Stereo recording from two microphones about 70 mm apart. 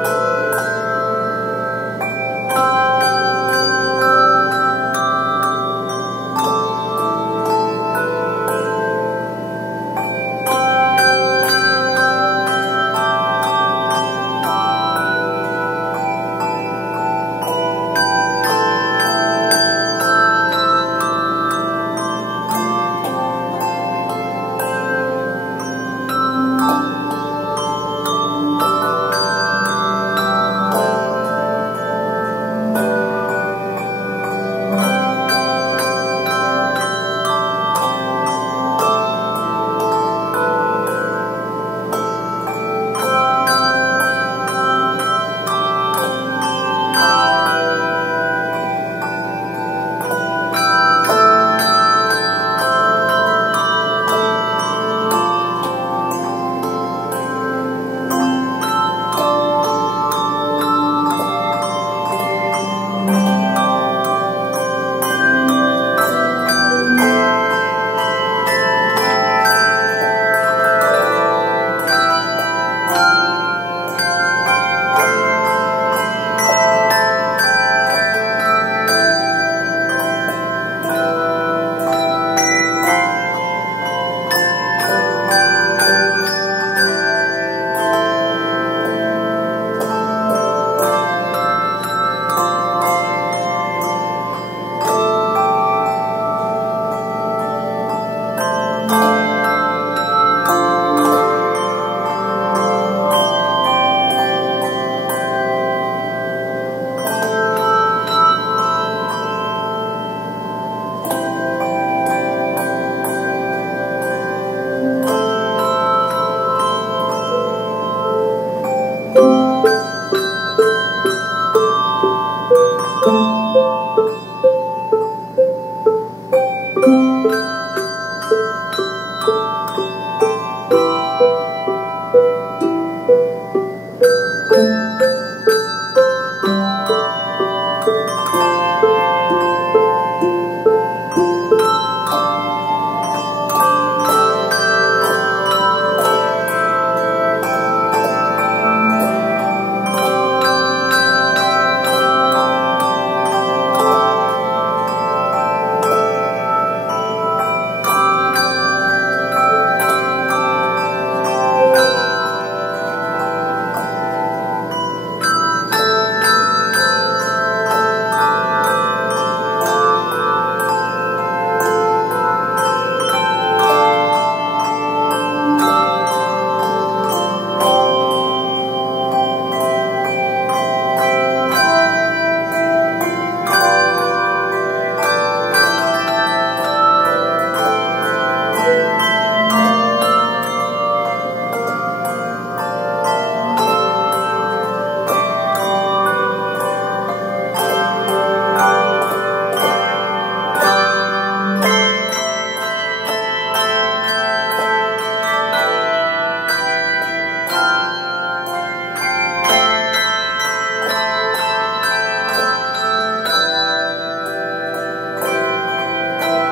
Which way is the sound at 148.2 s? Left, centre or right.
Right.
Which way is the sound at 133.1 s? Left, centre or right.
Right.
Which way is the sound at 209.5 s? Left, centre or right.
Right.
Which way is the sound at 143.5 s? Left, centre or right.
Right.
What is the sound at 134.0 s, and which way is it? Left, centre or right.
Music, left.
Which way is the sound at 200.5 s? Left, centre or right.
Right.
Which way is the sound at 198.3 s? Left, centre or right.
Right.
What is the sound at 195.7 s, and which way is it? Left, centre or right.
Music, right.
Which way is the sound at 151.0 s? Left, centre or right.
Centre.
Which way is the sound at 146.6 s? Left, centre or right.
Centre.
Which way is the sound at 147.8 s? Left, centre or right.
Right.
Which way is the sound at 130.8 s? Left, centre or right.
Right.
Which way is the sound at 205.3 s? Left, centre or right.
Right.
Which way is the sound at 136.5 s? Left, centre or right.
Right.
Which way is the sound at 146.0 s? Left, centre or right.
Centre.